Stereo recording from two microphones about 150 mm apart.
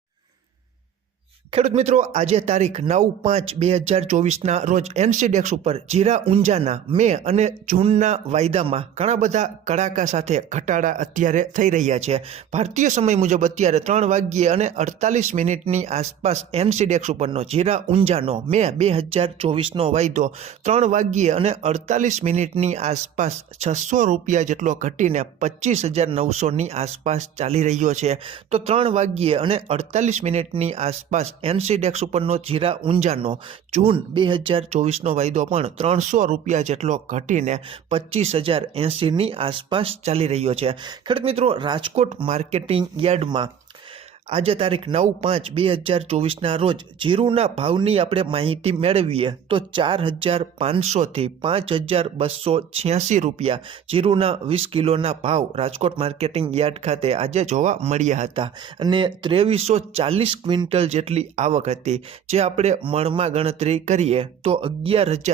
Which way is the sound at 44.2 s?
40° right (ahead or behind).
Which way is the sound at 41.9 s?
45° right (ahead or behind).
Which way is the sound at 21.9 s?
50° right (ahead or behind).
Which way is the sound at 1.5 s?
45° right (ahead or behind).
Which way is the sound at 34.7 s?
45° right (ahead or behind).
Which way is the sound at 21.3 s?
40° right (ahead or behind).